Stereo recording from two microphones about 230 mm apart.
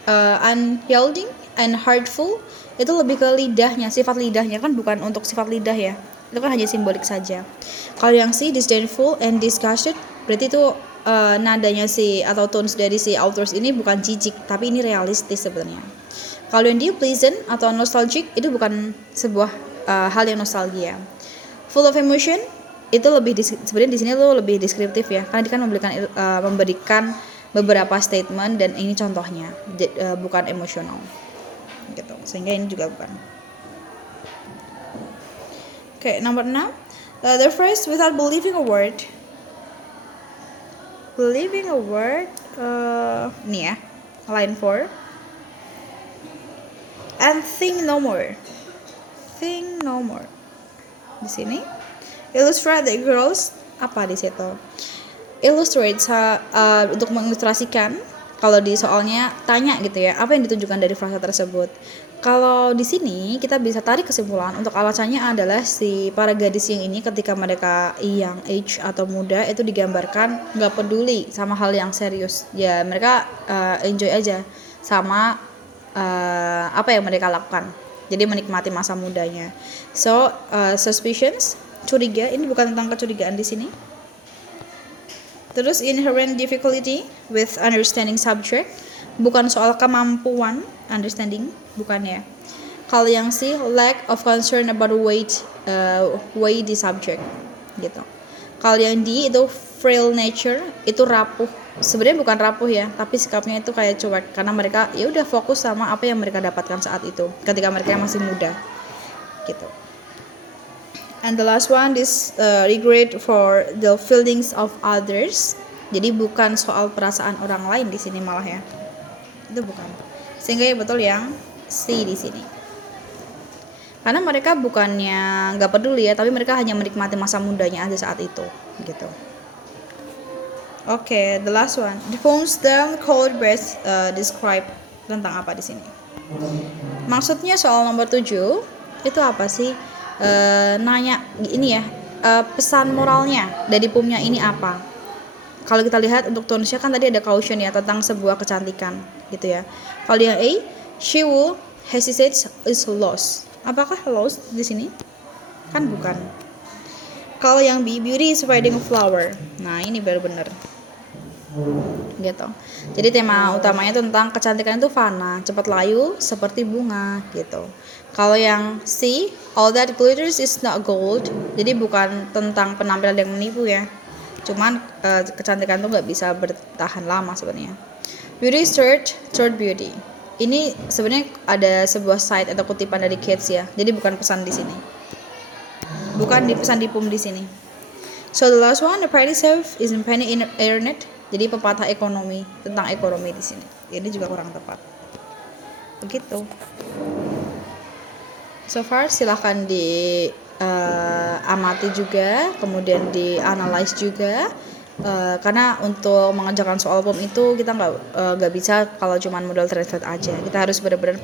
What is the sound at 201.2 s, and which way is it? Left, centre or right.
Speech, centre.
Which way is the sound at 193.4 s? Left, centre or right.
Centre.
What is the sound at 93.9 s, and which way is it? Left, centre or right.
A woman's voice, centre.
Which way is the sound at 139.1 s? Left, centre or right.
Left.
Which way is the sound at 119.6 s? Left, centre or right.
Centre.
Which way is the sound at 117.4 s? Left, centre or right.
Centre.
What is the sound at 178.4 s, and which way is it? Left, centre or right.
A woman's voice, centre.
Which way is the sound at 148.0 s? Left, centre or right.
Centre.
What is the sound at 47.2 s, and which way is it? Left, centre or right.
A woman's voice, centre.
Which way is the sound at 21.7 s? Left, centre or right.
Centre.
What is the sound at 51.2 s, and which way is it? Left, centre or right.
A woman's voice, centre.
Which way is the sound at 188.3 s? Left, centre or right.
Centre.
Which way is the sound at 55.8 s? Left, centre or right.
Left.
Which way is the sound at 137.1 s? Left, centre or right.
Centre.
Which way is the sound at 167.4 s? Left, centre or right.
Centre.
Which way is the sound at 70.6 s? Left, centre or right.
Centre.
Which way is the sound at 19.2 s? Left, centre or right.
Centre.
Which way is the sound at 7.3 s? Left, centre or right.
Centre.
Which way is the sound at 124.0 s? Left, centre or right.
Centre.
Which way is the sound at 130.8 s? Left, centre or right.
Centre.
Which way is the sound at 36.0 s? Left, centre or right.
Centre.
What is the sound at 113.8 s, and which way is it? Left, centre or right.
A woman's voice, centre.